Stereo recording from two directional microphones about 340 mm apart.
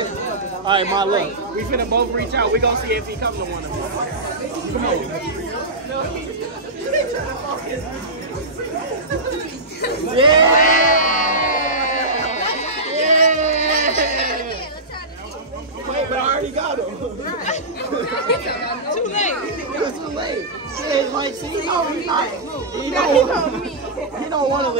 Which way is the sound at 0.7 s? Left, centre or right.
Centre.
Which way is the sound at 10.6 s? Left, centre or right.
Left.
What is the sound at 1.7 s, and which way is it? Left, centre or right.
Speech, right.